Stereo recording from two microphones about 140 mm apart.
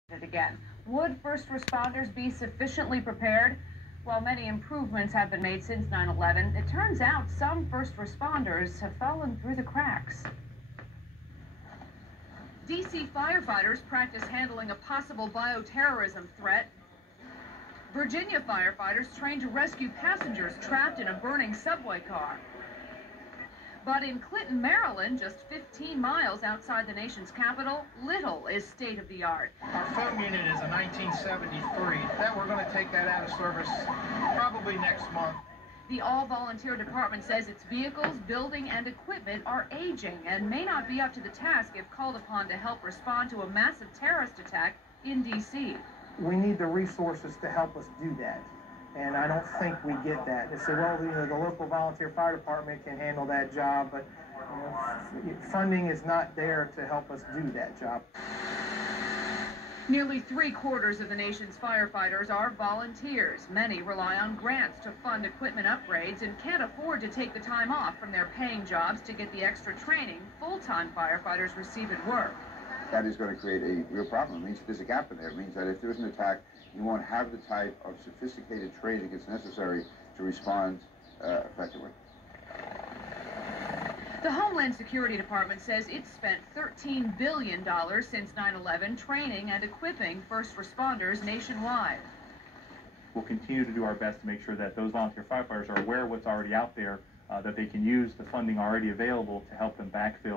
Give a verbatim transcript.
Again, would first responders be sufficiently prepared? While many improvements have been made since nine eleven, it turns out some first responders have fallen through the cracks. D C firefighters practice handling a possible bioterrorism threat. Virginia firefighters train to rescue passengers trapped in a burning subway car. But in Clinton, Maryland, just fifteen miles outside the nation's capital, little is state-of-the-art. Our foam unit is a nineteen seventy-three. That we're going to take that out of service probably next month. The all-volunteer department says its vehicles, building, and equipment are aging and may not be up to the task if called upon to help respond to a massive terrorist attack in D C We need the resources to help us do that. And I don't think we get that. They say, well, you know, the local volunteer fire department can handle that job, but you know, funding is not there to help us do that job. Nearly three quarters of the nation's firefighters are volunteers. Many rely on grants to fund equipment upgrades and can't afford to take the time off from their paying jobs to get the extra training full-time firefighters receive at work. That is going to create a real problem. It means there's a gap in there. It means that if there's an attack, you won't have the type of sophisticated training that's necessary to respond uh, effectively. The Homeland Security Department says it's spent thirteen billion dollars since nine eleven training and equipping first responders nationwide. We'll continue to do our best to make sure that those volunteer firefighters are aware of what's already out there, uh, that they can use the funding already available to help them backfill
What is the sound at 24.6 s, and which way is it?
Speech, 20° left (ahead or behind).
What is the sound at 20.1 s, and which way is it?
Speech, 20° left (ahead or behind).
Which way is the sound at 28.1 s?
20° left (ahead or behind).